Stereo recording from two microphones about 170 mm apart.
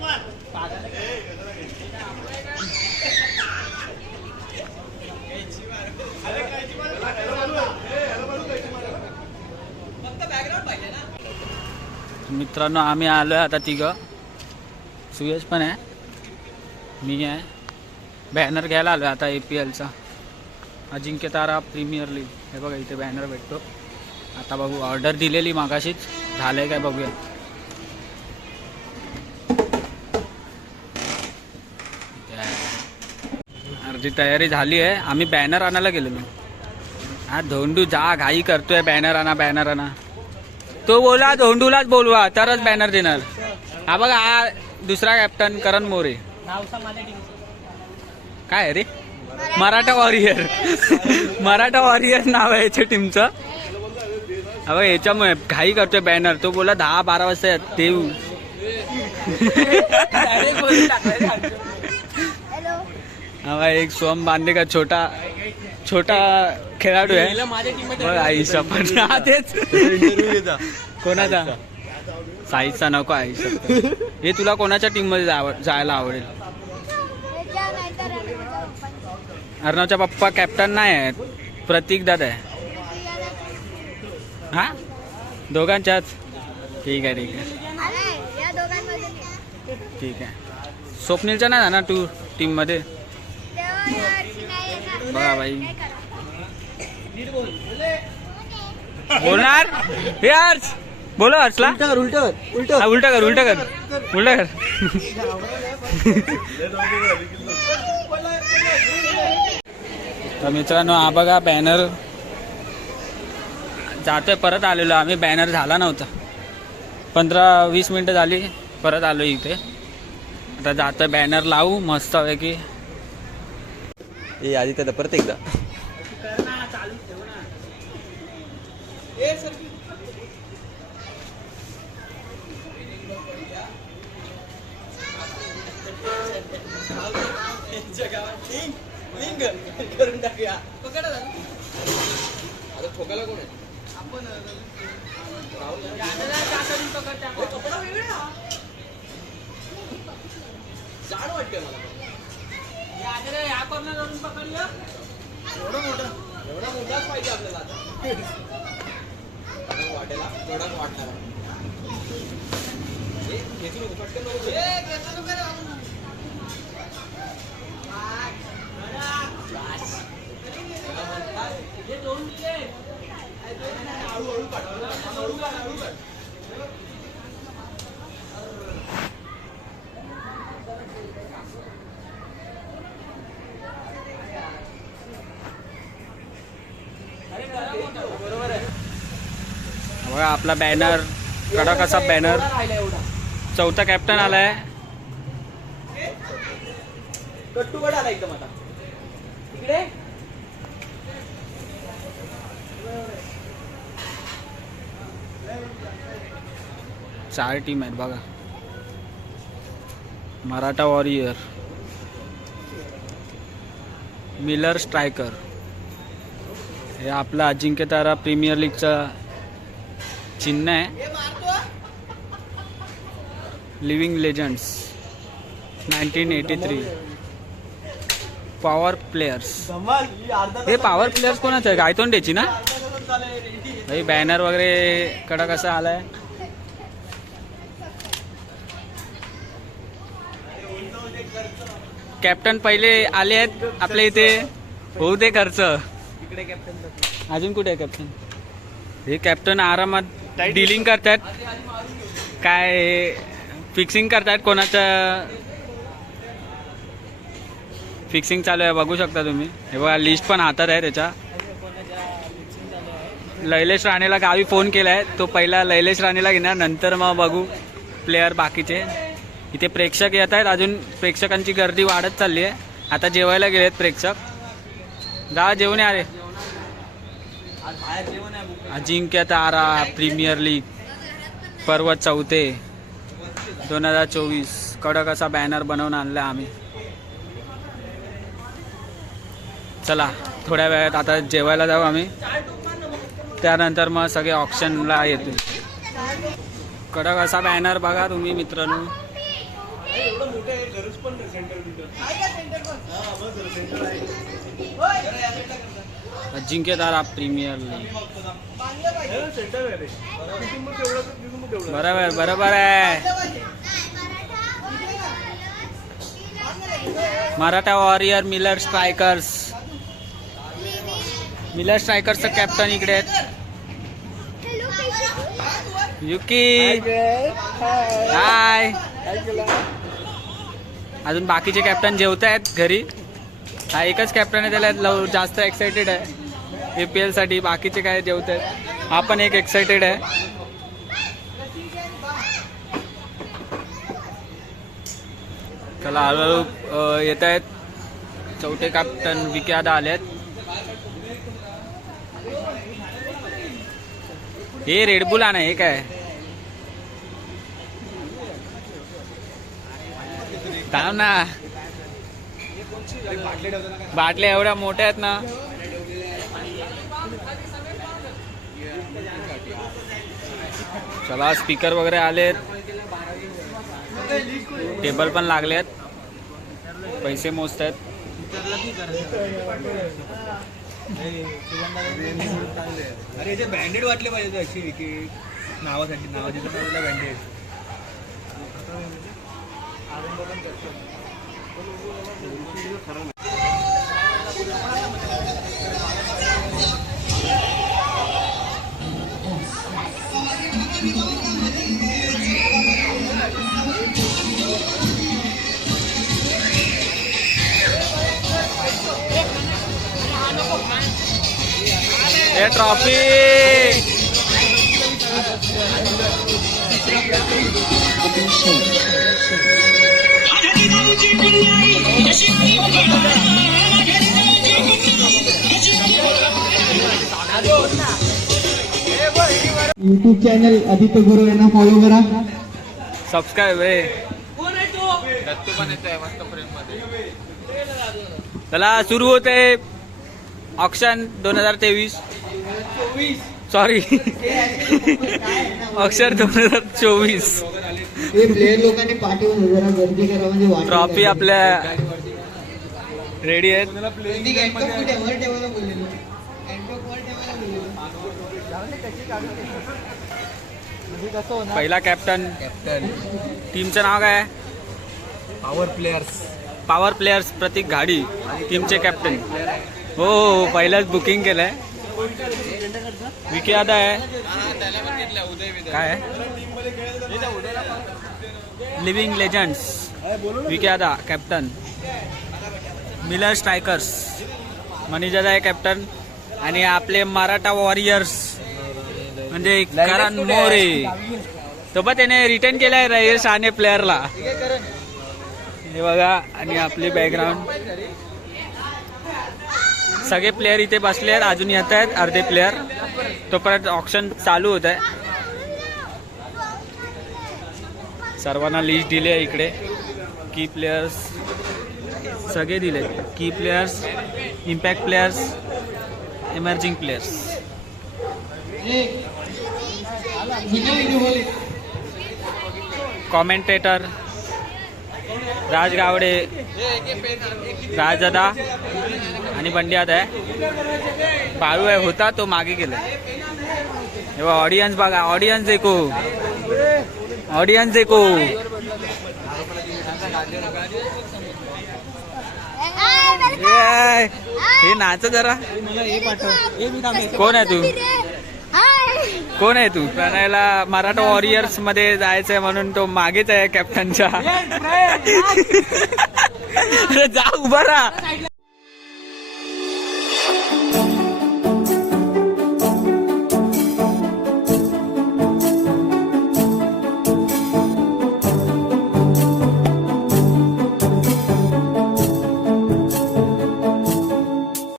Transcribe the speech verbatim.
मित्रांनो आम्ही आलोय आता तिघं, सुयश पण आहे, मी आहे, बॅनर घ्यायला आलोय आता एपीएलचा अजिंक्य तारा प्रीमियर लीग. हे बघा इथे बॅनर भेटतो. आता बघू, ऑर्डर दिलेली मागाशीच, झालंय काय बघूया. अर्धी तयारी झाली आहे. आम्ही बॅनर आणायला गेलेलो. हा धोंडू जा घाई करतोय, बॅनर आणा बॅनर आणा. तो बोला धोंडूलाच बोलवा तरच बॅनर देणार. हा बघा हा दुसरा कॅप्टन करण मोरे. काय रे मराठा वॉरियर मराठा वॉरियर नाव आहे याच्या टीमचं. हा बघा याच्यामुळे घाई करतोय बॅनर. तो बोला दहा बारा वाजता देऊ. हा एक सोम बांधे का छोटा छोटा खेळाडू आहे. तेच कोणाचा साईचा नको आहे. हे तुला कोणाच्या टीम मध्ये जायला आवडेल? अर्णवचा पप्पा कॅप्टन नाही आहेत, प्रतीक दादा आहे. हा दोघांच्याच. ठीक आहे ठीक आहे ठीक आहे. स्वप्नीलचा नाही ना तू टीम मध्ये? बघा भाई बोलणार हे हर्ष बोलो हर्षला. उलट कर उलट कर उलट कर उलट कर उलट कर. तर मित्रांनो हा बघा बॅनर जातोय. परत आलेलो आम्ही, बॅनर झाला नव्हता. पंधरा वीस मिनटं झाली, परत आलो इथे. आता जातोय बॅनर लावू मस्त पैकी. ए आधी तर परत एकदा ठोकायला कोण आहे? आपण जाड वाटते मला. या कॉर्नर वरून पकडलं. एवढा मोठा एवढा मोठाच पाहिजे आपल्याला आता. वाटेला एवढाच वाटणार. बघा आपला बॅनर कडक असा बॅनर. चौथा कॅप्टन आलाय. कट्टूगड आला एकदम. आता इकडे चार टीम आहेत बघा. मराठा वॉरियर, मिलर स्ट्रायकर, हे आपला अजिंक्य तारा प्रीमियर लीगचा चिन्ह आहे. Living legends nineteen eighty three. Power players, हे पॉवर प्लेयर्स कोणाचं आहे? गायतोंडेची ना भाई. बॅनर वगैरे कडक असा आलाय. कॅप्टन पहिले आले आहेत आपल्या इथे. होऊ दे खर्च. अजून कुठे आहे कॅप्टन? हे कॅप्टन आरामात डीलिंग करतात, काय फिक्सिंग करतात. कोणाचं फिक्सिंग चालू आहे बघू शकता तुम्ही. हे बघा लिस्ट पण हातात आहे त्याच्या. लैलेश राणेला गावी फोन केलाय. तो पहिला लैलेश राणेला घेणार, नंतर मग बघू प्लेयर बाकीचे. इथे प्रेक्षक येत आहेत, अजून प्रेक्षकांची गर्दी वाढत चालली आहे. आता जेवायला गेलेत प्रेक्षक. जा जेवण या रे. अजिंक्य तारा प्रीमियर लीग पर्व चौथे दोन हजार चोवीस. कडक असा बॅनर बनवून आणला आम्ही. चला थोड्या वेळात आता जेवायला जाऊ आम्ही, त्यानंतर मग सगळे ऑप्शनला येते. कडक असा बॅनर बघा तुम्ही मित्रांनो. अजिंक्यतारा प्रीमियर लीग बरोबर बरोबर आहे. Maratha warrior Miller strikers, Miller स्ट्रायकर्सचं captain इकडे आहेत. युकी हाय. अजून बाकीचे कॅप्टन जेवत आहेत घरी. हा एकच कॅप्टन आहे, त्याला लव जास्त एक्साइटेड आहे ए पी एल साठी. बाकीचे काय जेवत आहेत, हा पण एक एक्साइटेड आहे. चला हळूहळू येत आहेत. चौथे कॅप्टन विक्यादा आलेत. हे रेडबुल आणा, हे काय थांब ना. बाटल्या एवढ्या मोठ्या आहेत ना. चला स्पीकर वगैरे आलेत, टेबल पण लागलेत, पैसे मोजत आहेत. अरे जे ब्रँडेड वाटले पाहिजे अशी विकेट नावासाठी, नावाची ब्रँडेड. ये ट्रॉफी यूट्यूब चॅनल आदित्य गुरु यांना फॉलो करा, सबस्क्राईब आहे. दत्तू पण येतोय मस्त फ्रेम मध्ये. चला सुरू होते ऑक्शन दोन हजार तेवीस सॉरी ऑक्शन दोन हजार चोवीस. लोकांनी पाठवून जरा गर्दी करा म्हणजे ट्रॉफी आपल्या रेडी आहेत. पहिला कॅप्टन, कॅप्टन टीमचं नाव काय? Power players. पॉवर प्लेयर्स प्रतीक घाडी टीमचे कॅप्टन. हो हो पहिलाच बुकिंग केलंय. विक्यादा आहे काय? Living legends विक्यादा captain. Miller strikers मनीजादा आहे कॅप्टन. आणि आपले मराठा वॉरियर्स म्हणजे करण मोरे, तो पण त्याने रिटर्न केलाय रहिर शाने प्लेअरला. हे बघा. आणि आपली बॅकग्राऊंड सगळे प्लेयर इथे बसले आहेत, अजून येत आहेत अर्धे प्लेयर. तोपर्यंत ऑक्शन चालू होत आहे. सर्वांना लिस्ट दिली आहे इकडे. की प्लेयर्स सगळे दिले, की players, impact players, emerging players. Commentator राज गावडे, राजदादा आणि बंड्यादा आहे. बाळू आहे होता तो मागे गेला. तेव्हा ऑडियन्स बघा, ऑडियन्स देखो, ऑडियन्स देखो. हे नाच जरा. कोण आहे तू? कोण आहे तू? प्रणयला मराठा वॉरियर्स मध्ये जायचंय म्हणून तो मागेच आहे कॅप्टनच्या. जा उभा राहा.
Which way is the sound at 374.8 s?
Centre (ahead or behind).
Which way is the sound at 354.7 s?
Centre (ahead or behind).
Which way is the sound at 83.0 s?
10° left (ahead or behind).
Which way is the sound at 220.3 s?
Centre (ahead or behind).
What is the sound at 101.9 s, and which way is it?
A man's voice, 20° right (ahead or behind).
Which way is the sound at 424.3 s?
90° left.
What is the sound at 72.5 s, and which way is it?
A man's voice, centre (ahead or behind).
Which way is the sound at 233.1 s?
35° right (ahead or behind).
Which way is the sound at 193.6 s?
5° left (ahead or behind).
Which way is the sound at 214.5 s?
Centre (ahead or behind).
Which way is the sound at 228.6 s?
10° left (ahead or behind).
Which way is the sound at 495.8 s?
5° left (ahead or behind).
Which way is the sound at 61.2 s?
15° right (ahead or behind).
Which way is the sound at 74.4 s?
Centre (ahead or behind).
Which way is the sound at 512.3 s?
Centre (ahead or behind).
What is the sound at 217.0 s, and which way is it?
Speech, 5° left (ahead or behind).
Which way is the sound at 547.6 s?
50° left (ahead or behind).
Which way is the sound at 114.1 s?
5° left (ahead or behind).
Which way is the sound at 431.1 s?
15° right (ahead or behind).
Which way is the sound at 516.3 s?
Centre (ahead or behind).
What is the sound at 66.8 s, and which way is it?
Speech, 5° right (ahead or behind).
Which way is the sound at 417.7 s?
Centre (ahead or behind).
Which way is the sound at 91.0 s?
10° right (ahead or behind).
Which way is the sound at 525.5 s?
Centre (ahead or behind).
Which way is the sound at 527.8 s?
Centre (ahead or behind).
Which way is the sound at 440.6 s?
Centre (ahead or behind).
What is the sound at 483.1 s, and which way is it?
Speech, 5° right (ahead or behind).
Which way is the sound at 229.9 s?
20° right (ahead or behind).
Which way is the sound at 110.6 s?
25° left (ahead or behind).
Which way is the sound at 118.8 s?
Centre (ahead or behind).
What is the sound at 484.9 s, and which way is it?
Speech, centre (ahead or behind).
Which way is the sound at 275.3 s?
5° left (ahead or behind).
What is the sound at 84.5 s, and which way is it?
A man's voice, 5° left (ahead or behind).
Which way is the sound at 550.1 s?
Centre (ahead or behind).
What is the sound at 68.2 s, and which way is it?
A man's voice, 15° left (ahead or behind).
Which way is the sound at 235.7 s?
20° left (ahead or behind).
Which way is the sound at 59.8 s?
5° left (ahead or behind).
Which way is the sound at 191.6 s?
10° left (ahead or behind).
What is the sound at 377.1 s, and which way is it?
Speech, centre (ahead or behind).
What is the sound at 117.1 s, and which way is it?
Speech, 25° left (ahead or behind).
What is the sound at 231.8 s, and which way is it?
Speech, 10° left (ahead or behind).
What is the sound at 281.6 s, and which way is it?
Speech, 10° left (ahead or behind).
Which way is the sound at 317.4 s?
Centre (ahead or behind).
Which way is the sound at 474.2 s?
75° left (ahead or behind).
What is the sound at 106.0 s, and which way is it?
Speech, 10° left (ahead or behind).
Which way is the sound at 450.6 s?
10° left (ahead or behind).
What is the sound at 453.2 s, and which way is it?
A man's voice, 10° left (ahead or behind).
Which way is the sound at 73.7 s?
35° right (ahead or behind).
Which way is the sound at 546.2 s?
55° left (ahead or behind).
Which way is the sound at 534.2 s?
10° left (ahead or behind).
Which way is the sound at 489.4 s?
Centre (ahead or behind).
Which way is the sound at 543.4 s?
10° left (ahead or behind).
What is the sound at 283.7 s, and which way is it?
Speech, 15° left (ahead or behind).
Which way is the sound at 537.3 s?
20° left (ahead or behind).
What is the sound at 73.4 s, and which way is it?
A man's voice, 55° right (ahead or behind).